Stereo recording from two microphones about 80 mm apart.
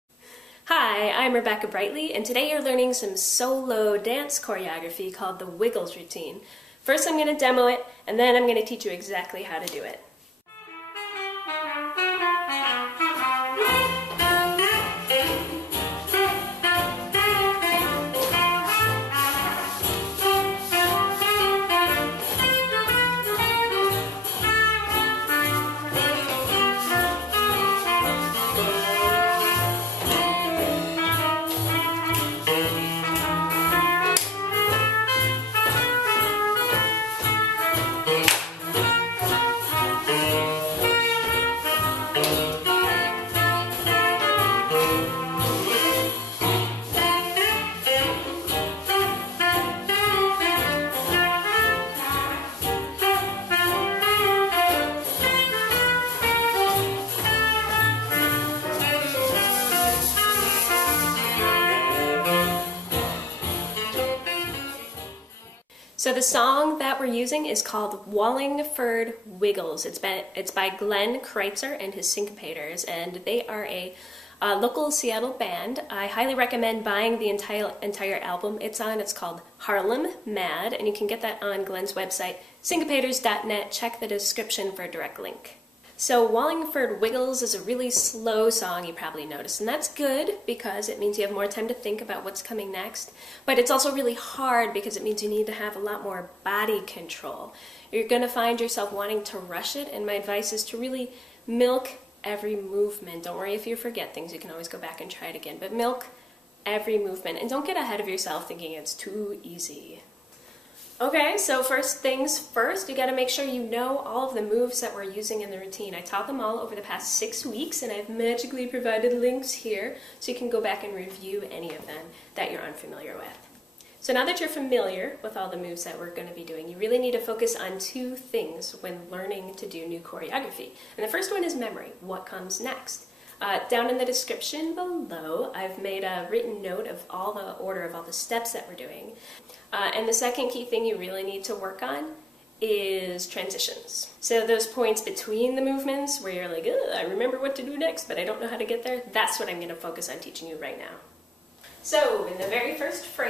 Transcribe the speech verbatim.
Hi, I'm Rebecca Brightly, and today you're learning some solo dance choreography called the Wiggles routine. First I'm going to demo it, and then I'm going to teach you exactly how to do it. So the song that we're using is called Wallingford Wiggles. It's by, it's by Glenn Kreitzer and his Syncopators, and they are a uh, local Seattle band. I highly recommend buying the entire, entire album it's on. It's called Harlem Mad, and you can get that on Glenn's website, syncopators dot net. Check the description for a direct link. So Wallingford Wiggles is a really slow song, you probably noticed, and that's good because it means you have more time to think about what's coming next, but it's also really hard because it means you need to have a lot more body control. You're going to find yourself wanting to rush it, and my advice is to really milk every movement. Don't worry if you forget things, you can always go back and try it again, but milk every movement, and don't get ahead of yourself thinking it's too easy. Okay, so first things first, you got to make sure you know all of the moves that we're using in the routine. I taught them all over the past six weeks, and I've magically provided links here so you can go back and review any of them that you're unfamiliar with. So now that you're familiar with all the moves that we're going to be doing, you really need to focus on two things when learning to do new choreography. And the first one is memory. What comes next? Uh, down in the description below, I've made a written note of all the order of all the steps that we're doing. Uh, and the second key thing you really need to work on is transitions. So those points between the movements where you're like, I remember what to do next, but I don't know how to get there, that's what I'm going to focus on teaching you right now. So in the very first frame,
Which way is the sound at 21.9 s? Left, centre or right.
Left.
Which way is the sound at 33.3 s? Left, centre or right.
Left.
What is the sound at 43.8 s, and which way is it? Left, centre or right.
Music, left.